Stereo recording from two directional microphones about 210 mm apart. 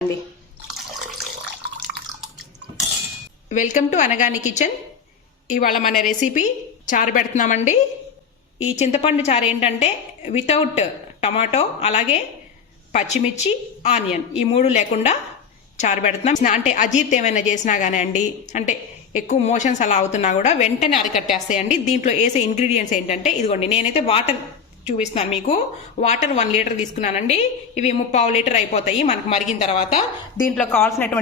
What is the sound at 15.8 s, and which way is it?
A woman's voice, 35° left (ahead or behind).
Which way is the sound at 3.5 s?
35° left (ahead or behind).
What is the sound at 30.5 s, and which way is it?
A man's voice, 10° left (ahead or behind).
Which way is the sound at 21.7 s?
35° left (ahead or behind).